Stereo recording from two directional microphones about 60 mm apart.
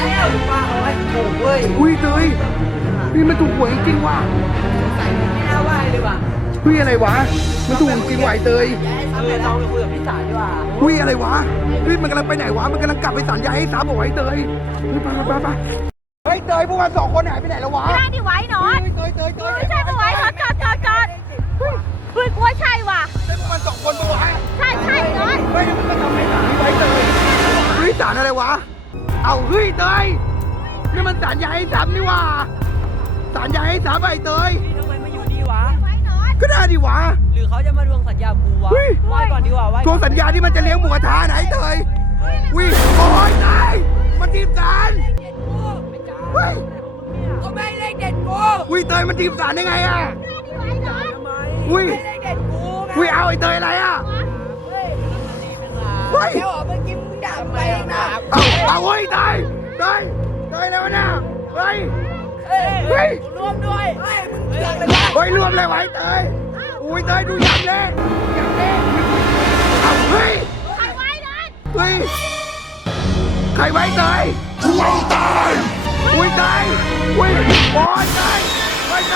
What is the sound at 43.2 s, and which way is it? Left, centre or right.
Speech, left.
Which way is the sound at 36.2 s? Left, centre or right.
Left.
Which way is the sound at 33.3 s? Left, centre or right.
Left.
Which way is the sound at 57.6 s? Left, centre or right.
Left.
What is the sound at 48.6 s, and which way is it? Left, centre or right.
Speech, left.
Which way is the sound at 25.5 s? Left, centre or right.
Right.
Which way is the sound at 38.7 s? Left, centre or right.
Left.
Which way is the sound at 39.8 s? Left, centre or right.
Left.